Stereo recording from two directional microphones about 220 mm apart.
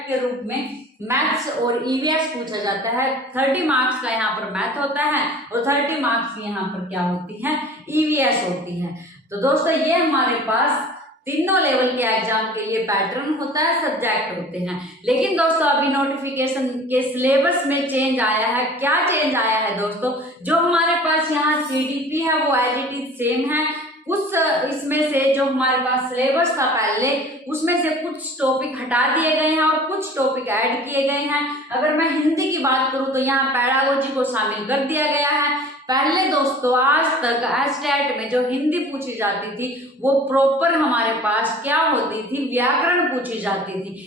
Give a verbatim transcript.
के रूप में मैथ्स और ईवीएस पूछा जाता है। थर्टी मार्क्स का यहाँ पर मैथ होता है और थर्टी मार्क्स की यहाँ पर क्या होती है, ईवीएस होती है। तो दोस्तों ये हमारे पास तीनों लेवल के एग्जाम के लिए पैटर्न होता है, सब्जेक्ट होते हैं। लेकिन दोस्तों अभी नोटिफिकेशन के सिलेबस में चेंज आया है। क्या चेंज आया है दोस्तों, जो हमारे पास यहाँ सीडीपी है वो एज इट इज सेम है। उस इसमें से जो हमारे पास सिलेबस था पहले, उसमें से कुछ टॉपिक हटा दिए गए हैं और कुछ टॉपिक ऐड किए गए हैं। अगर मैं हिंदी की बात करूं तो यहाँ पैडागोजी को शामिल कर दिया गया है। पहले दोस्तों आज तक एस्टेट में जो हिंदी पूछी जाती थी वो प्रॉपर हमारे पास क्या होती थी, व्याकरण पूछी जाती थी।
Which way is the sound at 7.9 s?
10° right (ahead or behind).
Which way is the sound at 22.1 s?
10° right (ahead or behind).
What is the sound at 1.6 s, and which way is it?
A woman's voice, 20° right (ahead or behind).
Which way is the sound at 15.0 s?
5° right (ahead or behind).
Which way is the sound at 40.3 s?
10° right (ahead or behind).